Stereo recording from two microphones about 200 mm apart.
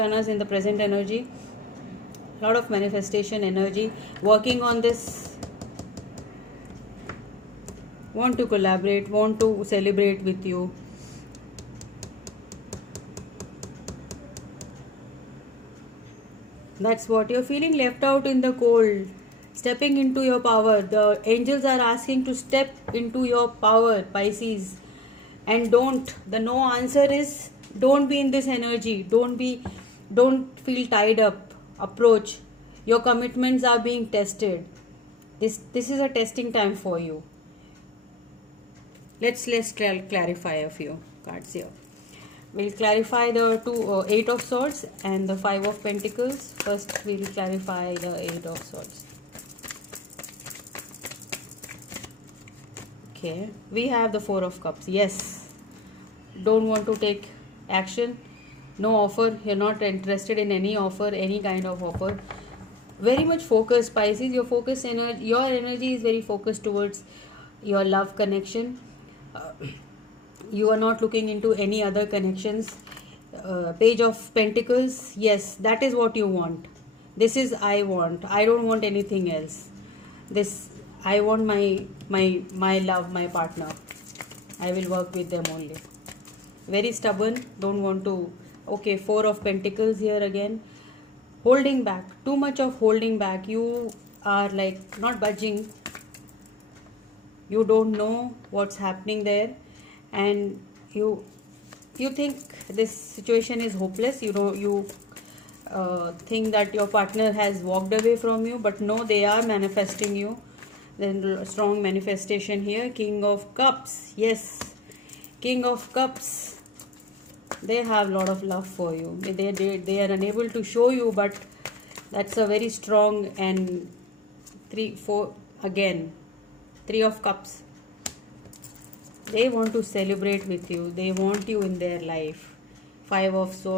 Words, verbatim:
us in the present energy, a lot of manifestation energy, working on this, want to collaborate, want to celebrate with you. That's what you're feeling, left out in the cold, stepping into your power. The angels are asking to step into your power, Pisces, and don't. The no answer is don't be in this energy. Don't be, don't feel tied up. Approach. Your commitments are being tested. This this is a testing time for you. Let's let's clarify a few cards here. We'll clarify the two uh, eight of swords and the five of pentacles. First, we'll clarify the eight of swords. Okay, we have the four of cups. Yes, don't want to take action. No offer. You're not interested in any offer, any kind of offer. Very much focused, Pisces. Your focus energy, your energy is very focused towards your love connection. Uh, you are not looking into any other connections. Uh, page of pentacles. Yes, that is what you want. This is I want. I don't want anything else. This I want my my my love, my partner. I will work with them only. Very stubborn. Don't want to. Okay, four of pentacles here again. Holding back. Too much of holding back. You are like not budging. You don't know what's happening there, and you you think this situation is hopeless. You know you uh, think that your partner has walked away from you, but no, they are manifesting you. Then strong manifestation here. King of Cups. Yes, King of Cups. They have a lot of love for you. They, they, they are unable to show you, but that's a very strong. And three, four, again, Three of Cups. They want to celebrate with you. They want you in their life. Five of Swords.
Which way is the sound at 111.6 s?
35° left (ahead or behind).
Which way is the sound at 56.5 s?
25° left (ahead or behind).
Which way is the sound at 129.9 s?
25° left (ahead or behind).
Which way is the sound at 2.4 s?
30° left (ahead or behind).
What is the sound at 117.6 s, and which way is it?
Speech, 30° left (ahead or behind).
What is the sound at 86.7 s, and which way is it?
A woman's voice, 30° left (ahead or behind).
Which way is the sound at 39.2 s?
45° left (ahead or behind).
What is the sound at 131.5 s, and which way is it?
A woman's voice, 35° left (ahead or behind).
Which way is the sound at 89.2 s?
30° left (ahead or behind).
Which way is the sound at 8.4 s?
35° left (ahead or behind).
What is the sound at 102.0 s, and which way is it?
Speech, 25° left (ahead or behind).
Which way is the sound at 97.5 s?
30° left (ahead or behind).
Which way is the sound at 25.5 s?
30° left (ahead or behind).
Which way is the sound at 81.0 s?
30° left (ahead or behind).